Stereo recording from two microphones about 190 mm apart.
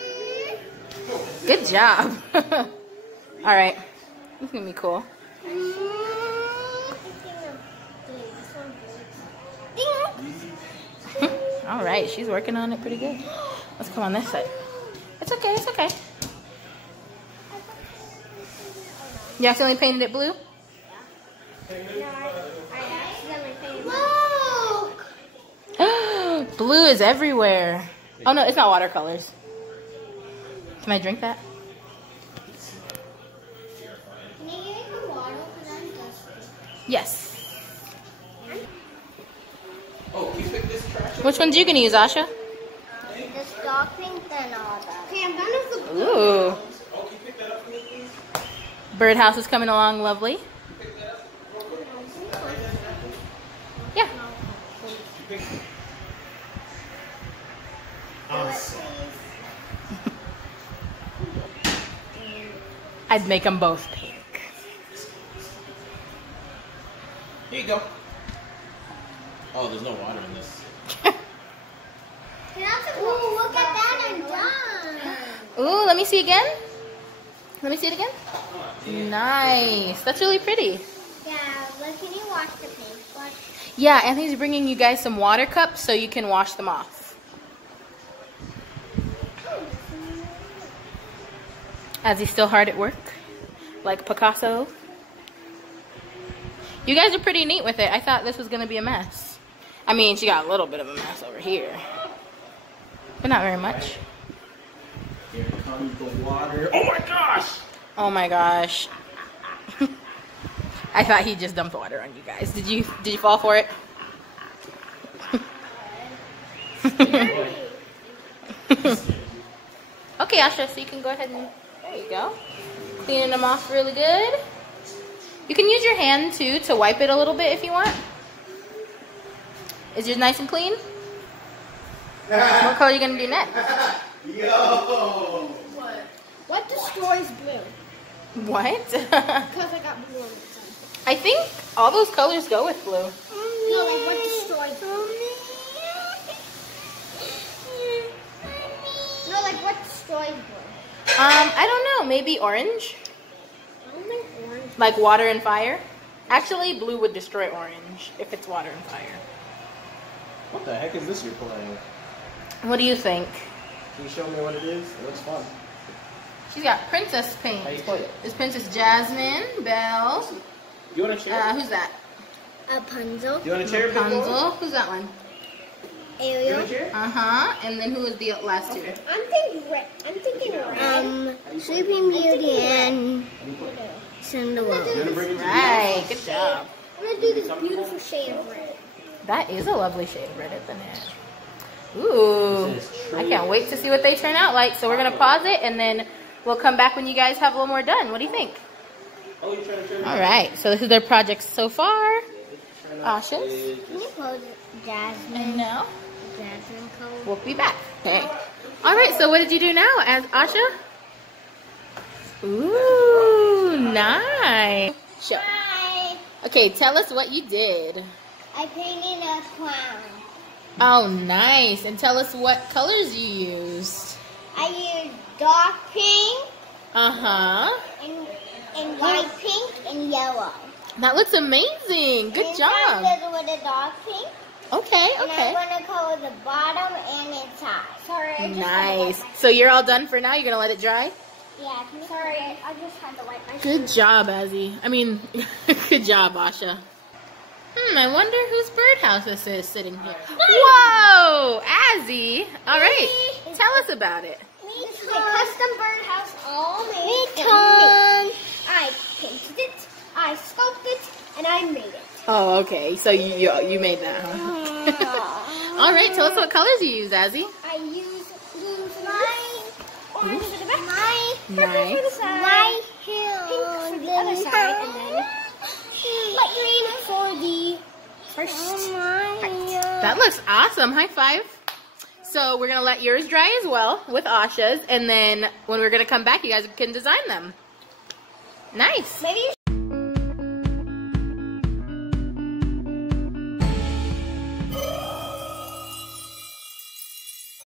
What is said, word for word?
Good job. All right. This is going to be cool. All right. She's working on it pretty good. Let's come on this side. It's okay. It's okay. You accidentally painted it blue? Yeah. No, I, I accidentally painted it blue. Blue is everywhere. Oh, no. It's not watercolors. Can I drink that? Can you give me some water because I'm thirsty? Yes. Oh, you pick this trash up? Which ones are you going to use, Asha? The stock pink and all that. Okay, I'm done with the blue. Ooh. Oh, can you pick that up for me, please? Birdhouse is coming along lovely. Pick that up? Yeah. Awesome. I'd make them both pink. Here you go. Oh, there's no water in this. Ooh, look at that, I'm done. Ooh, let me see again. Let me see it again. Nice. That's really pretty. Yeah, but can you wash the paint? Wash? Yeah, Anthony's bringing you guys some water cups so you can wash them off. As he's still hard at work, like Picasso. You guys are pretty neat with it. I thought this was going to be a mess. I mean, she got a little bit of a mess over here. But not very much. Here comes the water. Oh my gosh! Oh my gosh. I thought he just dumped water on you guys. Did you did you fall for it? Okay, Asha, so you can go ahead and... There you go. Cleaning them off really good. You can use your hand, too, to wipe it a little bit if you want. Is yours nice and clean? What color are you going to do next? Yo! What? What destroys blue? What? Because I got blue on it. I think all those colors go with blue. No, like what destroys blue? No, like what destroys blue? Um, I don't know. Maybe orange? I don't think orange. Like water and fire? Actually, blue would destroy orange if it's water and fire. What the heck is this you're playing? What do you think? Can you show me what it is? It looks fun. She's got princess paint. There's Princess Jasmine, Belle. You want a chair? Uh, who's that? Rapunzel. Do you want a chair? Rapunzel. Who's that one? Ariel. Uh-huh. And then who was the last two? Okay. I'm thinking red. I'm thinking red. Um, Sleeping Beauty and Cinderella. Right. Good job. I'm going to do this beautiful shade of red. That is a lovely shade of red, isn't it? Ooh. I can't wait to see what they turn out like. So we're going to pause it and then we'll come back when you guys have a little more done. What do you think? All right. So this is their projects so far. Asha. Can you pose it? Jasmine. And now? Jasmine color. We'll be back. Okay. All right. So what did you do now as Asha? Ooh, nice. Show. Hi. Okay. Tell us what you did. I painted a clown. Oh, nice. And tell us what colors you used. I used dark pink. Uh-huh. And, and white pink and yellow. That looks amazing. Good and job. I did it with a dark pink. Okay, okay. And I'm going to color the bottom and inside. Sorry, I just Nice. So you're all done for now? You're going to let it dry? Yeah. Sorry, I just had to wipe my Good shoes. job, Azzy. I mean, good job, Asha. Hmm, I wonder whose birdhouse this is sitting here. Whoa! Azzy! All right. Tell us about it. This is a custom birdhouse all made. Me I painted it, I sculpted it, and I made it. Oh, okay. So you you, you made that, huh? All right. Tell us what colors you use, Azzy. I use blue for the back, orange for the back, purple for the side, white pink for the other side, and then light green for the first part. That looks awesome. High five. So we're going to let yours dry as well with Asha's, and then when we're going to come back, you guys can design them. Nice. Maybe you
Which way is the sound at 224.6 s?
35° left (ahead or behind).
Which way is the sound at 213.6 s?
5° right (ahead or behind).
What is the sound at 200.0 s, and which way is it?
A woman's voice, 5° right (ahead or behind).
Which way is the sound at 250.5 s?
5° right (ahead or behind).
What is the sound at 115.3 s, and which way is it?
Speech, centre (ahead or behind).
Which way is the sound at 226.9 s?
25° right (ahead or behind).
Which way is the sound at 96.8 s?
5° right (ahead or behind).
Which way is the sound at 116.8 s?
Centre (ahead or behind).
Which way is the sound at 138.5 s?
Centre (ahead or behind).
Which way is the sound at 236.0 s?
20° left (ahead or behind).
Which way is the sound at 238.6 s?
15° right (ahead or behind).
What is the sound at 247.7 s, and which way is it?
Speech, 25° right (ahead or behind).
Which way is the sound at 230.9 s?
20° right (ahead or behind).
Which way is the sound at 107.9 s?
Centre (ahead or behind).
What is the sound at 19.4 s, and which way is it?
A woman's voice, 15° right (ahead or behind).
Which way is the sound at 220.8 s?
20° right (ahead or behind).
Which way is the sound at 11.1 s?
5° right (ahead or behind).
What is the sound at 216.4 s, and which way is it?
A woman's voice, 20° right (ahead or behind).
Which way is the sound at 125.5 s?
5° left (ahead or behind).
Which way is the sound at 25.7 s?
5° right (ahead or behind).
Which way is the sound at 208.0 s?
20° right (ahead or behind).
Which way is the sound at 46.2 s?
5° left (ahead or behind).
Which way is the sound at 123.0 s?
10° left (ahead or behind).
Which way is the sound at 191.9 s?
10° left (ahead or behind).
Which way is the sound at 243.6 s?
20° right (ahead or behind).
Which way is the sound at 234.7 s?
20° right (ahead or behind).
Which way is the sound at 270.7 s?
35° left (ahead or behind).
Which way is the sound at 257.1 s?
35° left (ahead or behind).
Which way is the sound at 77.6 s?
10° left (ahead or behind).